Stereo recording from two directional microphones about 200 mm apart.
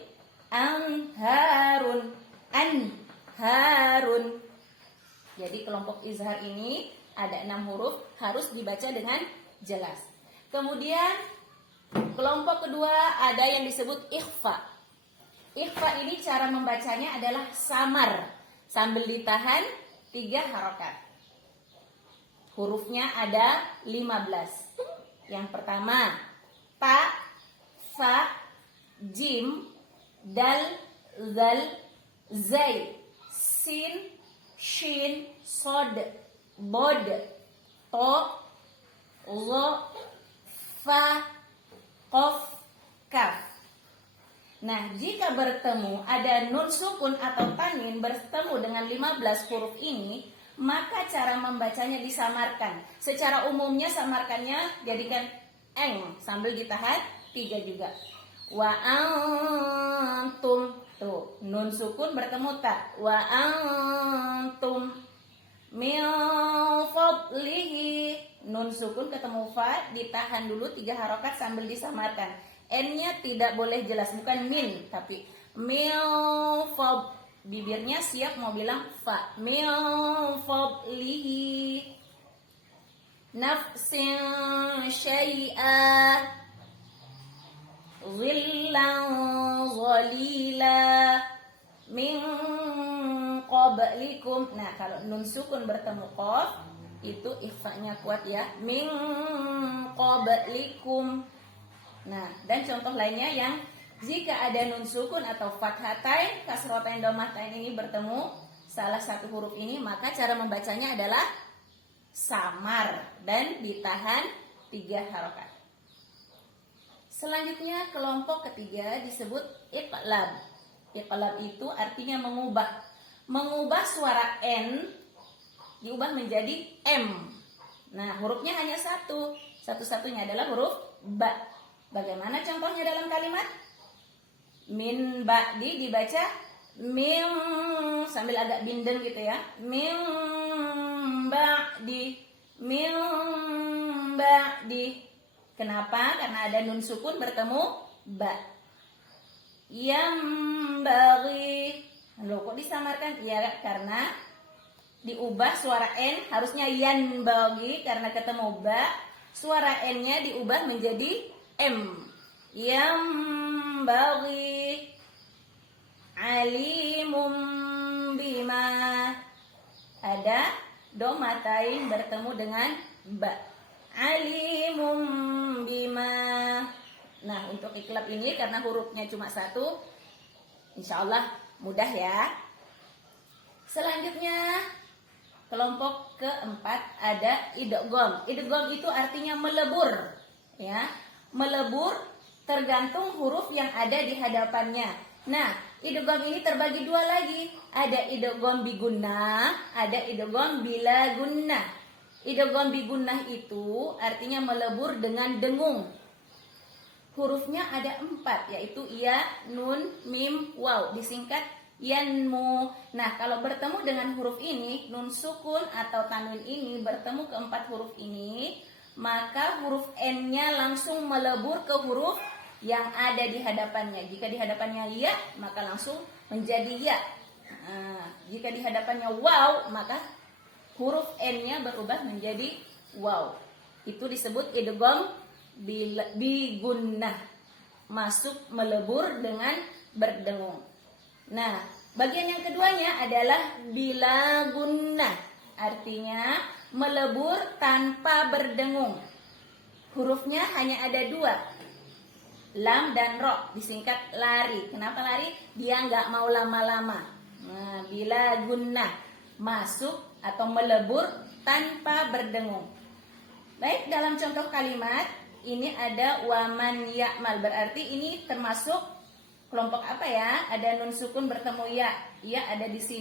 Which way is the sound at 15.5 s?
15° right (ahead or behind).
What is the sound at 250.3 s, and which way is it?
A woman's voice, 15° right (ahead or behind).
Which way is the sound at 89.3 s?
20° right (ahead or behind).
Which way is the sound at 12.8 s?
20° right (ahead or behind).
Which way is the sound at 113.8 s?
15° right (ahead or behind).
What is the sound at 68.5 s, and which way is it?
A woman's voice, 15° right (ahead or behind).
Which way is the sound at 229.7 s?
15° right (ahead or behind).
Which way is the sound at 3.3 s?
15° right (ahead or behind).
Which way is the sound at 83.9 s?
20° right (ahead or behind).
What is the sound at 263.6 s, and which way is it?
A woman's voice, 15° right (ahead or behind).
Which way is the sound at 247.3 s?
15° right (ahead or behind).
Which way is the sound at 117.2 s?
15° right (ahead or behind).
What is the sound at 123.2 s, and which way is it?
A woman's voice, 15° right (ahead or behind).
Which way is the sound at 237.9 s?
15° right (ahead or behind).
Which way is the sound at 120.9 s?
15° right (ahead or behind).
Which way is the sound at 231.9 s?
15° right (ahead or behind).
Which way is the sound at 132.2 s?
15° right (ahead or behind).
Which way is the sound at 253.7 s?
15° right (ahead or behind).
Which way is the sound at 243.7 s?
15° right (ahead or behind).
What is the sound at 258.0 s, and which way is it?
A woman's voice, 15° right (ahead or behind).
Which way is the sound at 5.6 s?
15° right (ahead or behind).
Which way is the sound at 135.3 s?
15° right (ahead or behind).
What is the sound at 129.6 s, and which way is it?
A woman's voice, 15° right (ahead or behind).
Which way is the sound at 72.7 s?
15° right (ahead or behind).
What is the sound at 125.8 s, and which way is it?
A woman's voice, 15° right (ahead or behind).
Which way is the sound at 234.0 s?
15° right (ahead or behind).